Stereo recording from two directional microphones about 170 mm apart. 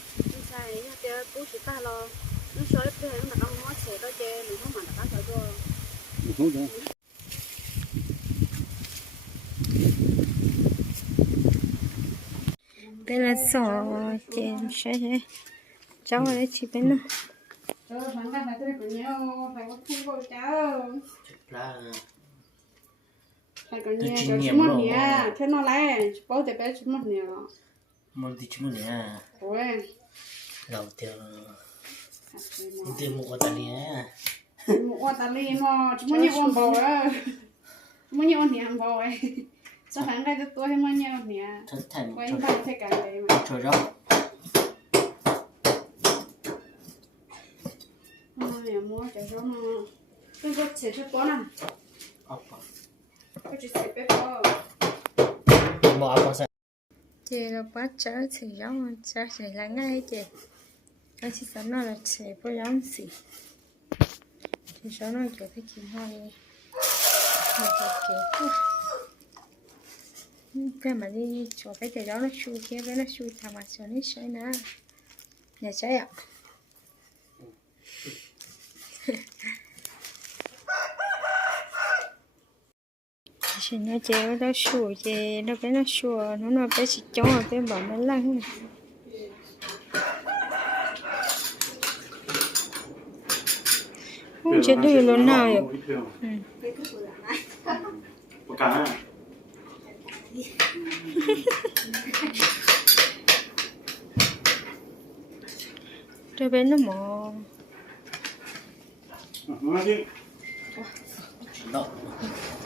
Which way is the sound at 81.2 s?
15° right (ahead or behind).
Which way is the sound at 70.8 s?
10° left (ahead or behind).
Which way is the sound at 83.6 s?
Centre (ahead or behind).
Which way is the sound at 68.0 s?
Centre (ahead or behind).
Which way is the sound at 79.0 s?
15° left (ahead or behind).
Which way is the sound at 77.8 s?
25° left (ahead or behind).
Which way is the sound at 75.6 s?
15° left (ahead or behind).